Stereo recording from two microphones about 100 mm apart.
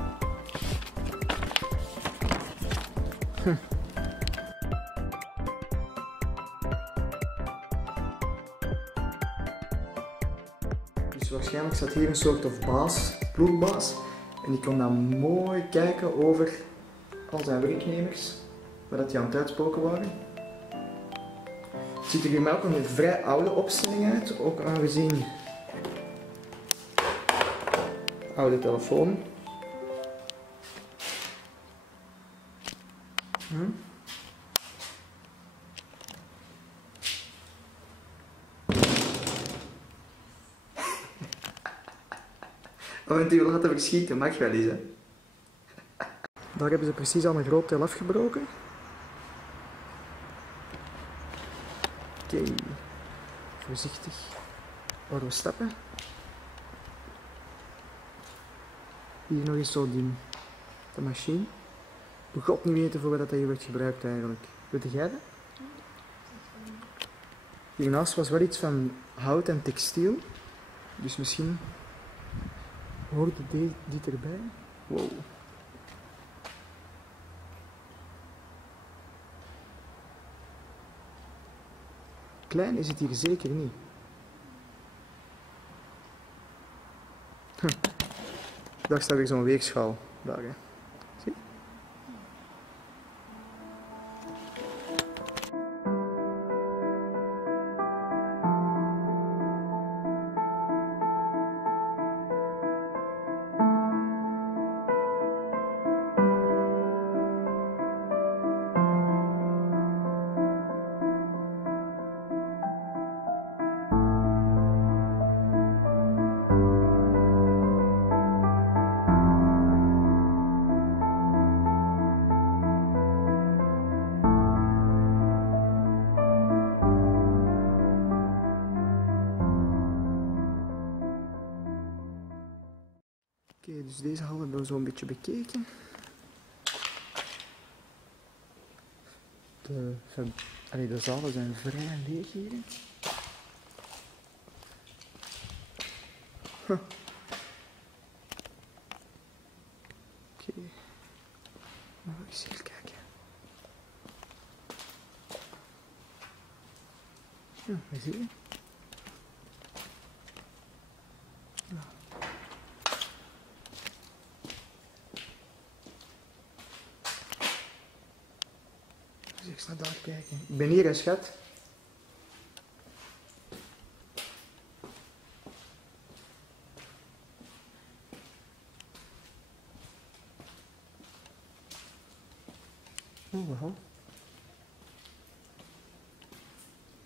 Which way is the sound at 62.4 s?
5° right (ahead or behind).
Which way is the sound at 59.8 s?
25° right (ahead or behind).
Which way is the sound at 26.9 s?
10° right (ahead or behind).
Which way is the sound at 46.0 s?
Centre (ahead or behind).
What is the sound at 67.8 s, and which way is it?
Speech, 5° right (ahead or behind).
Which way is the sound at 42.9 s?
Centre (ahead or behind).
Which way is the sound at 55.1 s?
5° right (ahead or behind).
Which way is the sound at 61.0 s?
15° right (ahead or behind).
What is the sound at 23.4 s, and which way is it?
Speech, 5° right (ahead or behind).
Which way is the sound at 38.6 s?
Centre (ahead or behind).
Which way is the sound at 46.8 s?
Centre (ahead or behind).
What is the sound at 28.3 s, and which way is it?
Speech, 10° right (ahead or behind).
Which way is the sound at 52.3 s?
15° right (ahead or behind).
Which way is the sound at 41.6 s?
Centre (ahead or behind).